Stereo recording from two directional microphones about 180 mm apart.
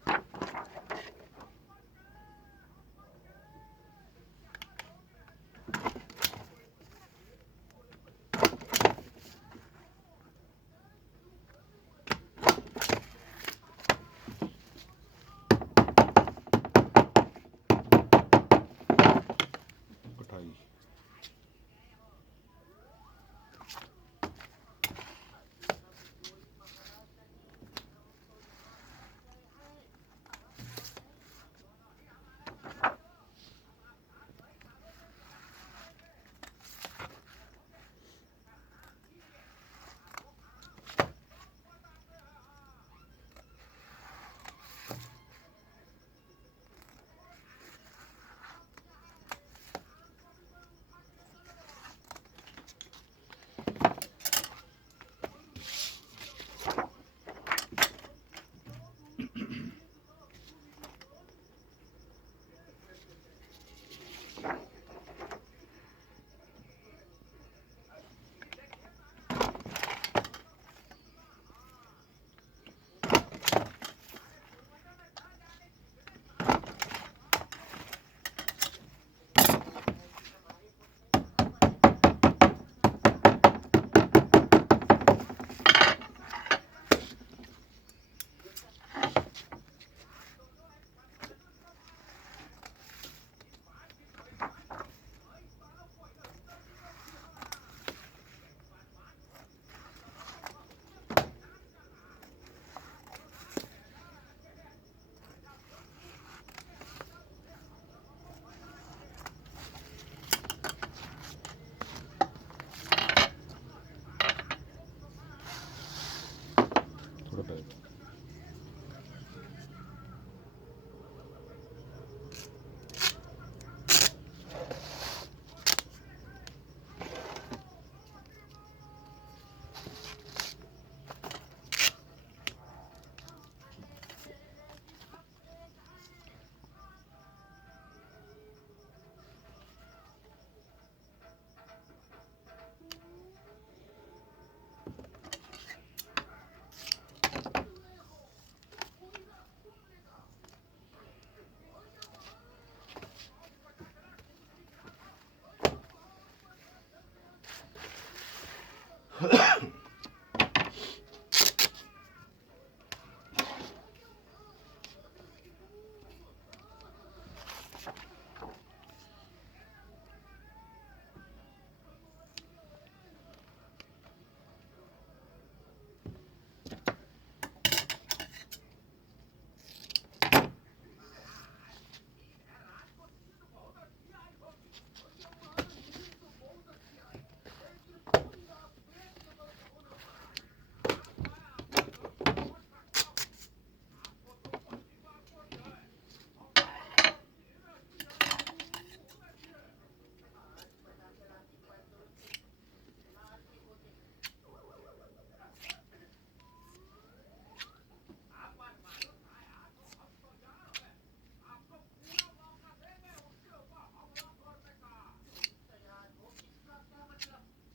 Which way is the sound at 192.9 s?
15° left (ahead or behind).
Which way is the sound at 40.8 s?
10° left (ahead or behind).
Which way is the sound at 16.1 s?
15° right (ahead or behind).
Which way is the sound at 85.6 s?
5° right (ahead or behind).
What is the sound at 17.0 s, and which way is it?
Knock, centre (ahead or behind).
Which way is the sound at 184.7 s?
25° right (ahead or behind).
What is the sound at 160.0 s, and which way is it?
Power windows, centre (ahead or behind).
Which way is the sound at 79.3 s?
5° right (ahead or behind).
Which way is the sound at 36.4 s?
10° left (ahead or behind).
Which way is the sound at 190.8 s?
Centre (ahead or behind).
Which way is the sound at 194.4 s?
5° right (ahead or behind).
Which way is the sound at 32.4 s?
15° left (ahead or behind).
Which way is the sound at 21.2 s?
25° right (ahead or behind).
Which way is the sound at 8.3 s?
Centre (ahead or behind).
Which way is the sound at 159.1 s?
25° left (ahead or behind).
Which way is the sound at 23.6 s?
Centre (ahead or behind).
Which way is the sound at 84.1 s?
5° left (ahead or behind).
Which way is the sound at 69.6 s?
10° left (ahead or behind).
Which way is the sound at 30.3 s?
10° left (ahead or behind).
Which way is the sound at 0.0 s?
10° left (ahead or behind).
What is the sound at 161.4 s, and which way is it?
Cat, 10° left (ahead or behind).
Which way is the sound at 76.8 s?
10° left (ahead or behind).